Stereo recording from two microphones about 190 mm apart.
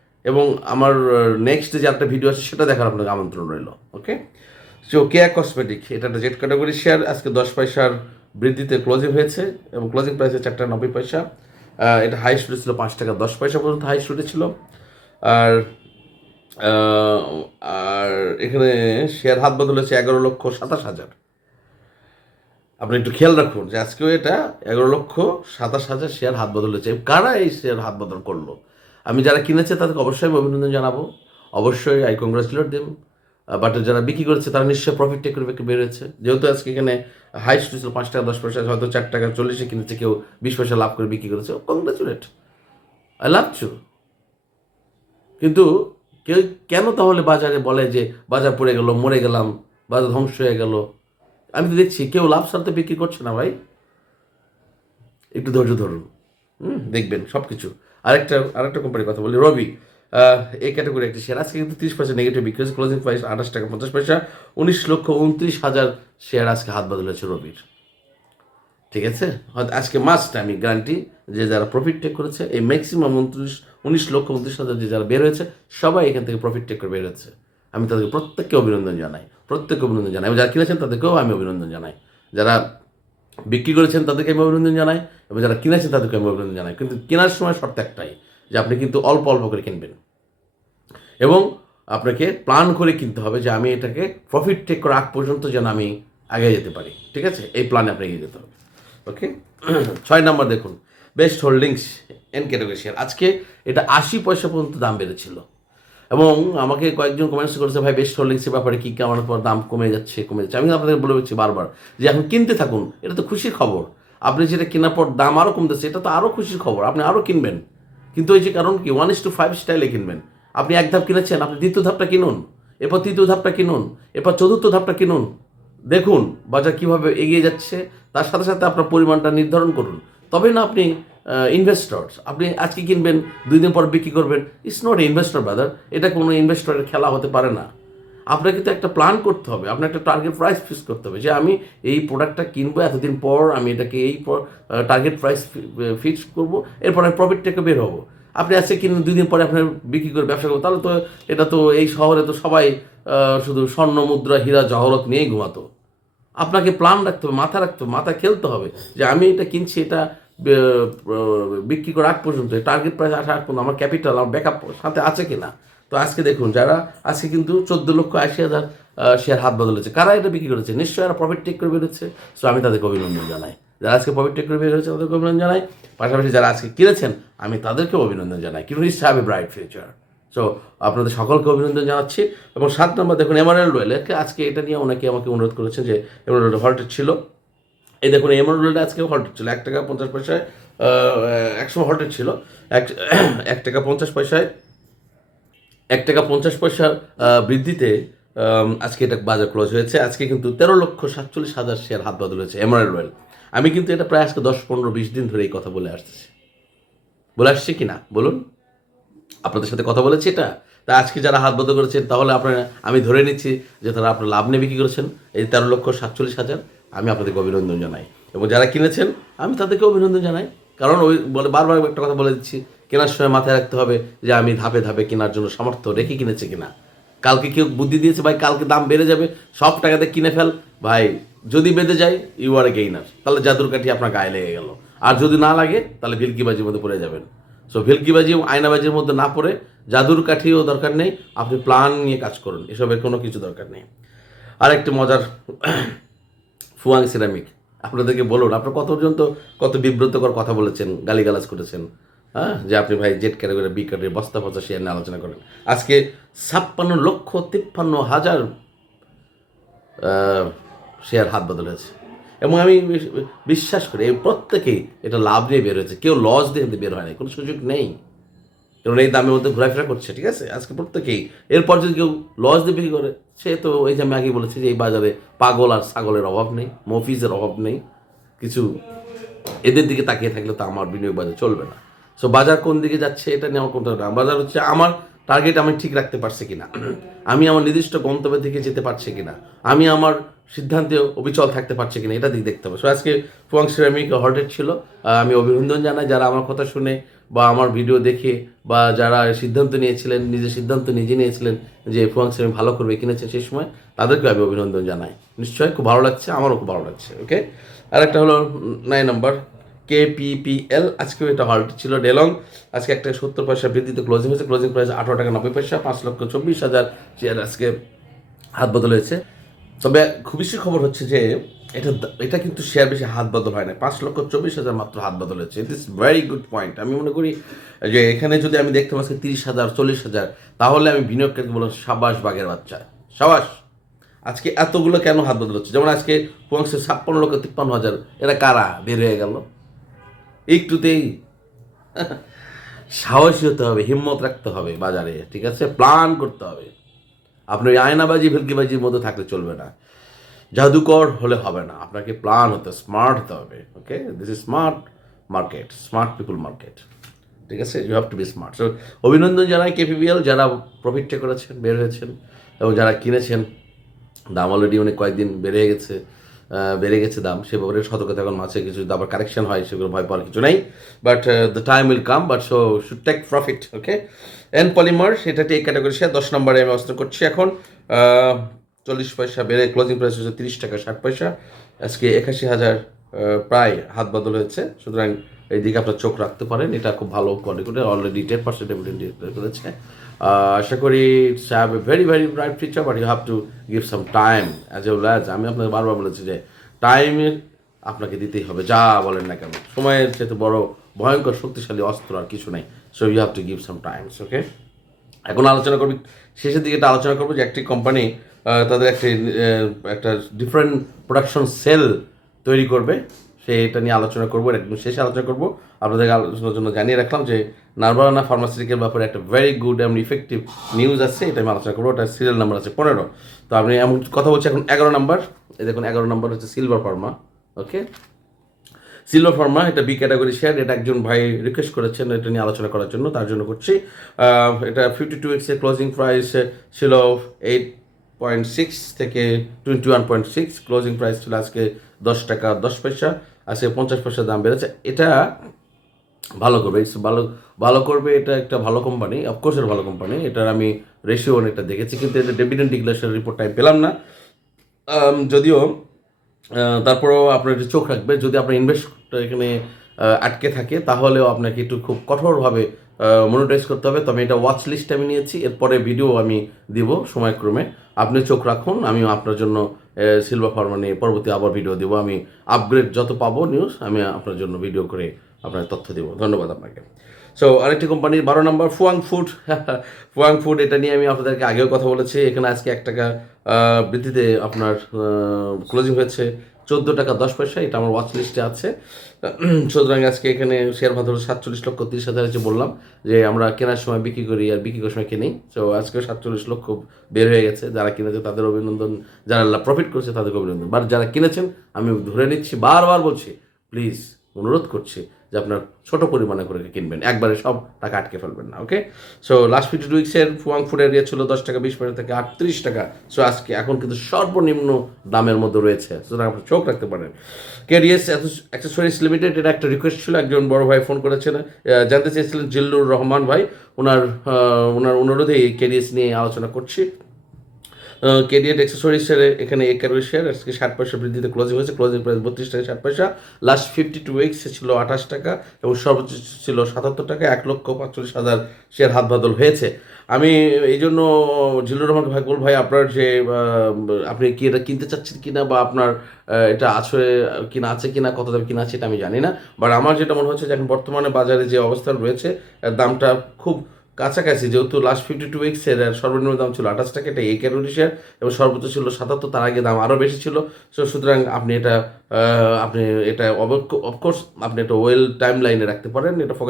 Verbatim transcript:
এবং আমার নেক্সট যে একটা ভিডিও আছে সেটা দেখার আপনাকে আমন্ত্রণ রইল। ওকে, সো কেয়া কসমেটিক এটা একটা জেড ক্যাটাগরি শেয়ার, আজকে দশ পয়সার বৃদ্ধিতে ক্লোজিং হয়েছে এবং ক্লোজিং প্রাইসে চার টাকা নব্বই পয়সা। এটা হাই স্টুডে ছিল পাঁচ টাকা দশ পয়সা পর্যন্ত হাই স্টুডে ছিল। আর আর এখানে শেয়ার হাত বদল হচ্ছে এগারো লক্ষ সাতাশ হাজার। আপনি একটু খেয়াল রাখুন যে আজকেও এটা এগারো লক্ষ সাতাশ হাজার শেয়ার হাত বদল হয়েছে। কারা এই শেয়ার হাত বদল করলো? আমি যারা কিনেছে তাদেরকে অবশ্যই আমি অভিনন্দন জানাবো, অবশ্যই আই কংগ্রাচুলেট দেম। বাট যারা বিক্রি করেছে তারা নিশ্চয়ই প্রফিট টেক করে বেরোচ্ছে, যেহেতু আজকে এখানে হাই স্টুড ছিল পাঁচ টাকা দশ পয়সা, হয়তো চার টাকা চল্লিশে কিনেছে, কেউ বিশ পয়সা লাভ করে বিক্রি করেছে। Congratulate, I love you. কিন্তু কেউ কেন তাহলে বাজারে বলে যে বাজার পড়ে গেল, মরে গেলাম, বাজার ধ্বংস হয়ে গেল? আমি তো দেখছি কেউ লাভ সারতে বিক্রি করছে না ভাই। একটু ধৈর্য ধরুন, হুম দেখবেন সব কিছু। আরেকটা আরেকটা কোম্পানির কথা বলি, রবি এই ক্যাটাগরি একটি শেয়ার আজকে কিন্তু তিরিশ পয়সা নেগেটিভ বিক্রি হয়েছে, ক্লোজিং প্রাইস আঠাশ টাকা পঞ্চাশ পয়সা। উনিশ লক্ষ উনত্রিশ হাজার শেয়ার আজকে হাত বদল হয়েছে রবির। ঠিক আছে, হয়তো আজকে মাস্ট আমি গ্যারান্টি যে যারা প্রফিট টেক করেছে, এই ম্যাক্সিমাম উনত্রিশ উনিশ লক্ষ উনত্রিশ হাজার যে যারা বের হয়েছে সবাই এখান থেকে প্রফিট টেক করে বের হচ্ছে। আমি তাদেরকে প্রত্যেককে অভিনন্দন জানাই, প্রত্যেককে অভিনন্দন জানাই। যারা কিনেছেন তাদেরকেও আমি অভিনন্দন জানাই, যারা বিক্রি করেছেন তাদেরকে আমি অভিনন্দন জানাই, এবং যারা কিনেছেন তাদেরকে আমি অভিনন্দন জানাই। কিন্তু কেনার সময় শর্ত একটাই, যে আপনি কিন্তু অল্প অল্প করে কিনবেন এবং আপনাকে প্ল্যান করে কিনতে হবে যে আমি এটাকে প্রফিট টেক করার আগ পর্যন্ত যেন আমি আগে যেতে পারি। ঠিক আছে, এই প্ল্যানে আপনাকে এগিয়ে যেতে হবে। ওকে, ছয় নম্বর দেখুন, best holdings N category share. আজকে এটা আশি পয়সা পর্যন্ত দাম বেড়েছিল এবং আমাকে কয়েকজন কমেন্টস করেছে, ভাই বেস্ট হোল্ডিংসের ব্যাপারে কী কেমন পর দাম কমে যাচ্ছে কমে যাচ্ছে। আমি আপনাদের বলে দিচ্ছি বারবার যে এখন কিনতে থাকুন, এটা তো খুশির খবর। আপনি যেটা কেনার পর দাম আরও কমতেছে, এটা তো আরও খুশির খবর, আপনি আরও কিনবেন। কিন্তু ওই যে কারণ কি, ওয়ান ইস টু ফাইভ স্টাইলে কিনবেন। আপনি এক ধাপ কিনেছেন, আপনি দ্বিতীয় ধাপটা কিনুন, এরপর তৃতীয় ধাপটা কিনুন, এরপর চতুর্থ ধাপটা কিনুন। দেখুন বাজার কীভাবে এগিয়ে যাচ্ছে, তার সাথে সাথে আপনার পরিমাণটা নির্ধারণ করুন, তবে না আপনি ইনভেস্টর্স। আপনি আজকে কিনবেন, দুই দিন পর বিক্রি করবেন, ইটস নট ইনভেস্টর ব্রাদার। এটা কোনো ইনভেস্টরের খেলা হতে পারে না। আপনাকে তো একটা প্ল্যান করতে হবে, আপনার একটা টার্গেট প্রাইস ফিক্স করতে হবে যে আমি এই প্রোডাক্টটা কিনবো, এতদিন পর আমি এটাকে এই টার্গেট প্রাইস ফিক্স করবো, এরপর আমি প্রফিট থেকে বের হবো। আপনি আজকে কিনে দুই দিন পরে আপনার বিক্রি করে ব্যবসা করবো, তাহলে তো এটা তো এই শহরে তো সবাই শুধু স্বর্ণ মুদ্রা হীরা জহরত নিয়েই ঘুমাতো। আপনাকে প্ল্যান রাখতে হবে, মাথা রাখতে হবে, মাথা খেলতে হবে যে আমি এটা কিনছি, এটা বিক্রি করার আগ পর্যন্ত টার্গেট প্রাইস আসার আগ পর্যন্ত আমার ক্যাপিটাল আমার ব্যাকআপ সাথে আছে কি না। তো আজকে দেখুন, যারা আজকে কিন্তু চোদ্দো লক্ষ আশি হাজার শেয়ার হাত বদলেছে, কারা এটা বিক্রি করেছে? নিশ্চয়ই এরা প্রফিট টেক করে বেরোচ্ছে। সো আমি তাদেরকে অভিনন্দন জানাই, যারা আজকে প্রফিট টেক করে বের হয়েছে তাদেরকে অভিনন্দন জানাই। পাশাপাশি যারা আজকে কিনেছেন আমি তাদেরকেও অভিনন্দন জানাই, কিন্তু নিশ্চয় have a bright future. So আপনাদের সকলকে অভিনন্দন জানাচ্ছি। এবং সাত নম্বর দেখুন, এমারেল্ড ওয়েল। আজকে এটা নিয়ে অনেকে আমাকে অনুরোধ করেছেন যে এমারেল্ড হল্টেড ছিল। এই দেখুন, এমারেল্ড ওয়েলটা আজকেও হল্টেড ছিল, এক টাকা পঞ্চাশ পয়সায় একসময় হল্টেড ছিল, এক এক টাকা পঞ্চাশ পয়সায় এক টাকা পঞ্চাশ পয়সার বৃদ্ধিতে আজকে এটা বাজার ক্লোজ হয়েছে। আজকে কিন্তু তেরো লক্ষ সাতচল্লিশ হাজার শেয়ার হাত বদল হয়েছে এমারেল্ড ওয়েল। আমি কিন্তু এটা প্রায় আজকে দশ পনেরো বিশ দিন ধরে এই কথা বলে আসতেছি, বলে আসছি কি না বলুন? আপনাদের সাথে কথা বলেছি এটা। তা আজকে যারা হাত বদল করেছেন, তাহলে আপনারা, আমি ধরে নিচ্ছি যে তারা আপনার লাভ নিয়ে বিক্রি করেছেন এই তেরো লক্ষ সাতচল্লিশ হাজার। আমি আপনাদেরকে অভিনন্দন জানাই, এবং যারা কিনেছেন আমি তাদেরকে অভিনন্দন জানাই। কারণ ওই বলে বারবার একটা কথা বলে দিচ্ছি, কেনার সময় মাথায় রাখতে হবে যে আমি ধাপে ধাপে কেনার জন্য সামর্থ্য রেখে কিনেছে কিনা। কালকে কেউ বুদ্ধি দিয়েছে ভাই কালকে দাম বেড়ে যাবে, সব টাকাতে কিনে ফেল, ভাই যদি বেঁধে যায় ইউ আর এ গেইনার, তাহলে জাদুর কাঠি আপনার গায়ে লেগে গেল। আর যদি না লাগে তাহলে ভিলকিবাজির মধ্যে পড়ে যাবেন। সো ভিলকিবাজি আয়নাবাজির মধ্যে না পড়ে, জাদুর কাঠিও দরকার নেই, আপনি প্ল্যান নিয়ে কাজ করুন, এসবের কোনো কিছু দরকার নেই। আর একটি মজার, ফুয়াং সিরামিক, আপনাদেরকে বলুন আপনার কত পর্যন্ত কত বিব্রতকর কথা বলেছেন, গালিগালাজ করেছেন, হ্যাঁ, যে আপনি ভাই জেড ক্যাটাগরি বি ক্যাটাগরি বস্তা পচা শেয়ার নিয়ে আলোচনা করেন। আজকে ছাপ্পান্ন লক্ষ তিপ্পান্ন হাজার শেয়ার হাত বদল হয়েছে, এবং আমি বিশ্বাস করি এই প্রত্যেকেই এটা লাভ নিয়ে বের হয়েছে, কেউ লস দিয়ে বের হয় না, কোনো সুযোগ নেই, কারণ এই দামের মধ্যে ঘোরাফেরা করছে। ঠিক আছে, আজকে প্রত্যেকেই, এরপর যদি কেউ লস দিয়ে বিক্রি করে, সে তো ওই যে আমি আগে বলেছি যে এই বাজারে পাগল আর ছাগলের অভাব নেই, মফিজের অভাব নেই, কিছু এদের দিকে তাকিয়ে থাকলে তো আমার বিনিয়োগ বাজার চলবে না। সো বাজার কোন দিকে যাচ্ছে এটা নিয়ে আমার কোনটা, বাজার হচ্ছে আমার টার্গেট আমি ঠিক রাখতে পারছি কিনা। আমি আমার নির্দিষ্ট গন্তব্যের দিকে যেতে পারছি কিনা, আমি আমার সিদ্ধান্তে অবিচল থাকতে পারছি কিনা, এটা দিক দেখতে হবে। সো আজকে ফুয়াং সিরামিক হল্টেড ছিল। আমি অভিনন্দন জানাই যারা আমার কথা শুনে বা আমার ভিডিও দেখে বা যারা সিদ্ধান্ত নিয়েছিলেন, নিজের সিদ্ধান্ত নিজে নিয়েছিলেন যে ফুয়াং সিরামিক ভালো করবে কিনেছেন সেই সময়, তাদেরকে আমি অভিনন্দন জানাই। নিশ্চয়ই খুব ভালো লাগছে, আমারও খুব ভালো লাগছে। ওকে, আর একটা হলো নয় নম্বর কে পি পি এল। আজকেও এটা হল্ট ছিল। ডেলং আজকে একটা সত্তর পয়সা বৃদ্ধিতে ক্লোজিং হয়েছে। ক্লোজিং প্রাইস আঠারো টাকা নব্বই পয়সা। পাঁচ লক্ষ চব্বিশ হাজার শেয়ার আজকে হাত বদল হয়েছে। তবে খুবই খবর হচ্ছে যে এটা এটা কিন্তু শেয়ার বেশি হাত বদল হয় না, পাঁচ লক্ষ চব্বিশ হাজার মাত্র হাত বদল হয়েছে। ইট ইস ভেরি গুড পয়েন্ট। আমি মনে করি যে এখানে যদি আমি দেখতে পাচ্ছি তিরিশ হাজার চল্লিশ হাজার তাহলে আমি বিনিয়োগকারীকে বললাম সাবাস বাঘের বাচ্চা, সাবাস। আজকে এতগুলো কেন হাত বদল হচ্ছে? যেমন আজকে ফুয়াংশে ছাপ্পান্ন লক্ষ তিপ্পান্ন হাজার, এরা কারা বের হয়ে গেল একটুতেই? সাহসী হতে হবে, হিম্মত রাখতে হবে বাজারে, ঠিক আছে, প্ল্যান করতে হবে। আপনার আয়নাবাজি ভেলকিবাজির মধ্যে থাকলে চলবে না, জাদুকর হলে হবে না, আপনাকে প্ল্যান হতে স্মার্ট হতে হবে। ওকে, this is smart market, smart people market, ঠিক আছে, you have to be smart. So অভিনন্দন জানাই কেপিপিএল যারা প্রফিটটা করেছেন, বের হয়েছেন, এবং যারা কিনেছেন দাম অলরেডি অনেক কয়েকদিন বেড়ে গেছে বেড়ে গেছে দাম, সে ব্যাপারে সতর্কতা এখন মাঝে কিছু আবার কারেকশন হয়, সেগুলো ভয় পাওয়ার কিছু নেই, but the time will come, but so should take profit. Okay, N polymer সেটাটি এই ক্যাটাগরি শেয়ার দশ নম্বরে আমি অবস্থান করছি এখন। চল্লিশ পয়সা বেড়ে ক্লোজিং প্রাইস হচ্ছে তিরিশ টাকা ষাট পয়সা। আজকে একাশি হাজার প্রায় হাত বদল হয়েছে, সুতরাং এই দিকে আপনার চোখ রাখতে পারেন। এটা খুব ভালো quality, already ten percent dividend declare করেছে। আশা করি it's have a very very bright future, but you have to give some time as well as. আমি আপনাকে বারবার বলেছি যে টাইমের আপনাকে দিতেই হবে, যা বলেন না কেন। সময়ের চেয়ে বড় ভয়ঙ্কর শক্তিশালী অস্ত্র আর কিছু নেই। So you have to give some Times. ওকে, এখন আলোচনা করবি, শেষের দিকে একটা আলোচনা করবো যে একটি কোম্পানি তাদের একটি একটা ডিফারেন্ট প্রোডাকশন সেল তৈরি করবে, সেটা নিয়ে আলোচনা করবো, একদম শেষে আলোচনা করবো। আপনাদেরকে আলোচনার জন্য জানিয়ে রাখলাম যে নারবানা ফার্মাসিউটিক্যাল ব্যাপারে একটা very good and effective news আছে, এটা আমি আলোচনা করবো। ওটা সিরিয়াল নাম্বার আছে পনেরো। তো আপনি এমন কথা বলছি এখন এগারো নাম্বার, এই দেখুন এগারো নাম্বার হচ্ছে সিলভার ফার্মা। ওকে, সিলভার ফার্মা এটা বি ক্যাটাগরি শেয়ার। এটা একজন ভাই রিকোয়েস্ট করেছেন এটা নিয়ে আলোচনা করার জন্য, তার জন্য করছি। এটা ফিফটি টু এক্সের ক্লোজিং প্রাইস ছিল এইট পয়েন্ট সিক্স থেকে twenty one point six. Closing price ছিল আজকে দশ টাকা দশ পয়সা, আজকে পঞ্চাশ পয়সা দাম বেড়েছে। এটা ভালো করবে, ভালো ভালো করবে, এটা একটা ভালো কোম্পানি, অফকোর্স এটা ভালো কোম্পানি। এটার আমি রেশিও অনেকটা দেখেছি, কিন্তু এটা ডিভিডেন্ড ডিক্লারেশন রিপোর্টটা আমি পেলাম না। যদিও তারপরেও আপনার একটু চোখ রাখবে, যদি আপনার ইনভেস্ট এখানে আটকে থাকে তাহলেও আপনাকে একটু খুব কঠোরভাবে মনিটরাইজ করতে হবে। তবে এটা ওয়াচ লিস্টে আমি নিয়েছি, এরপরে ভিডিও আমি দিব সময়ক্রমে, আপনি চোখ রাখুন। আমিও আপনার জন্য সিলভার ফার্মা নিয়ে পরবর্তী আবার ভিডিও দেবো। আমি আপগ্রেড যত পাবো নিউজ আমি আপনার জন্য ভিডিও করে আপনার তথ্য দেবো। ধন্যবাদ আপনাকে। সো আরেকটি কোম্পানির বারো নম্বর ফুয়াং ফুড। ফুয়াং ফুড এটা নিয়ে আমি আপনাদেরকে আগেও কথা বলেছি। এখানে আজকে এক টাকা বৃদ্ধিতে আপনার ক্লোজিং হয়েছে চোদ্দো টাকা দশ পয়সা, এটা আমার ওয়াচ লিস্টে আছে। সুতরাং আজকে এখানে শেয়ার ভালো সাতচল্লিশ লক্ষ তিরিশ হাজার আছে। বললাম যে আমরা কেনার সময় বিক্রি করি আর বিক্রি করার সময় কিনি। সো আজকে সাতচল্লিশ লক্ষ বের হয়ে গেছে। যারা কিনেছে তাদের অভিনন্দন, যারা প্রফিট করেছে তাদেরকে অভিনন্দন। বাট যারা কিনেছেন আমি ধরে নিচ্ছি, বারবার বলছি, প্লিজ অনুরোধ করছি যে আপনার ছোটো পরিমাণে করে কিনবেন, একবারে সব টাকা আটকে ফেলবেন না। ওকে, so last fifty two উইক্সের Fu-Wang ফুডের ইয়ে ছিল দশ টাকা বিশ পয়সা থেকে আটত্রিশ টাকা। সো আজকে এখন কিন্তু সর্বনিম্ন দামের মধ্যে রয়েছে, সুতরাং আপনি চোখ রাখতে পারেন। কেডিএস অ্যাক্সেসরিজ লিমিটেড, এটা একটা রিকোয়েস্ট ছিল, একজন বড় ভাই ফোন করেছেন, জানতে চেয়েছিলেন জিল্লুর রহমান ভাই, ওনার ওনার অনুরোধে এই কেডিএস নিয়ে আলোচনা করছি। কেডিএস অ্যাক্সেসরিজ শেয়ারে এখানে এক ক্যাটাগরি শেয়ার আজকে ষাট পয়সা বৃদ্ধিতে ক্লোজিং হয়েছে। ক্লোজিং প্রাইস বত্রিশ টাকা ষাট পয়সা। লাস্ট ফিফটি টু উইক্স ছিল আঠাশ টাকা এবং সর্বোচ্চ ছিল সাতাত্তর টাকা। এক লক্ষ পাঁচচল্লিশ হাজার শেয়ার হাত বদল হয়েছে। আমি এই জন্য জিল্লুর রহমান ভাই বল ভাই আপনার যে আপনি কি এটা কিনতে চাচ্ছেন কিনা বা আপনার এটা আছে কিনা আছে কিনা কত দামে কিনা আছে এটা আমি জানি না, বাট আমার যেটা মনে হচ্ছে যে এখন বর্তমানে বাজারে যে অবস্থান রয়েছে দামটা খুব কাছাকাছি, যেহেতু লাস্ট ফিফটি টু উইক্সের সর্বনিম্ন দাম ছিল আঠাশ টাকা, এটা এই ক্যাটাগরি শেয়ার এবং সর্বোচ্চ ছিল সাতাত্তর, তার আগে দাম আরও বেশি ছিল। সো সুতরাং আপনি এটা আপনি এটা অবকোর্স আপনি এটা ওয়েল টাইম লাইনে রাখতে পারেন, এটা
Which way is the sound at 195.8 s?
10° left (ahead or behind).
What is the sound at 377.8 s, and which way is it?
Speech, 5° left (ahead or behind).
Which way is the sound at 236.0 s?
5° left (ahead or behind).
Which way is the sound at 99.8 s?
5° left (ahead or behind).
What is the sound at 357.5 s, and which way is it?
Speech, 5° left (ahead or behind).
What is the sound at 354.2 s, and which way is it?
Speech, 5° left (ahead or behind).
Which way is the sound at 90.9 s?
5° left (ahead or behind).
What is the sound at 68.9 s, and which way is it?
Speech, 10° left (ahead or behind).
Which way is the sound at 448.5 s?
10° left (ahead or behind).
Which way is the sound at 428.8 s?
10° left (ahead or behind).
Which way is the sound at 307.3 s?
5° left (ahead or behind).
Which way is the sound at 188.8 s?
5° left (ahead or behind).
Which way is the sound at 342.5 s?
10° left (ahead or behind).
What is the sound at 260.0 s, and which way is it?
Speech, 5° left (ahead or behind).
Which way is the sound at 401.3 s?
5° left (ahead or behind).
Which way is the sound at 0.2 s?
5° left (ahead or behind).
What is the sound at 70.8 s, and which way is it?
Speech, 10° left (ahead or behind).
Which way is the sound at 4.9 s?
5° left (ahead or behind).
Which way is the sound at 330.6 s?
5° left (ahead or behind).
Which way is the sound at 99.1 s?
10° left (ahead or behind).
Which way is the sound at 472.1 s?
5° left (ahead or behind).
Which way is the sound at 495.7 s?
5° left (ahead or behind).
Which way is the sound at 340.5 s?
10° left (ahead or behind).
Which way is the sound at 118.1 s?
5° left (ahead or behind).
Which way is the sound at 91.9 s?
5° left (ahead or behind).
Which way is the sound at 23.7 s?
5° left (ahead or behind).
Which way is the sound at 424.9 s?
5° left (ahead or behind).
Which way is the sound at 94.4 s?
10° left (ahead or behind).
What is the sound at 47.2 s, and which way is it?
Speech, 10° left (ahead or behind).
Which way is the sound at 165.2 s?
10° left (ahead or behind).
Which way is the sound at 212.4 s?
5° left (ahead or behind).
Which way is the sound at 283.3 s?
5° left (ahead or behind).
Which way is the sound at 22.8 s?
5° left (ahead or behind).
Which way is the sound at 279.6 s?
5° left (ahead or behind).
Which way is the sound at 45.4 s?
10° left (ahead or behind).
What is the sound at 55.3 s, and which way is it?
Speech, 5° left (ahead or behind).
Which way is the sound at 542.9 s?
5° left (ahead or behind).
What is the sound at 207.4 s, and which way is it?
Speech, 5° left (ahead or behind).